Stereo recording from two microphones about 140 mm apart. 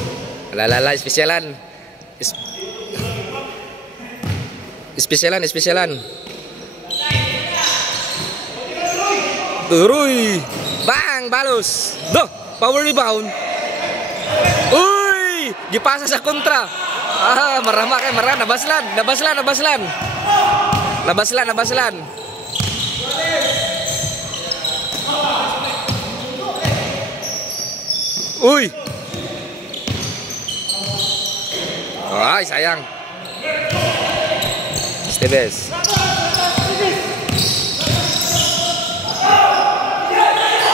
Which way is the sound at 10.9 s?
15° left (ahead or behind).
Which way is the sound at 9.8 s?
15° left (ahead or behind).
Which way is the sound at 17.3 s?
10° left (ahead or behind).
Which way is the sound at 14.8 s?
15° left (ahead or behind).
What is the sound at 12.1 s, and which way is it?
Speech, 15° left (ahead or behind).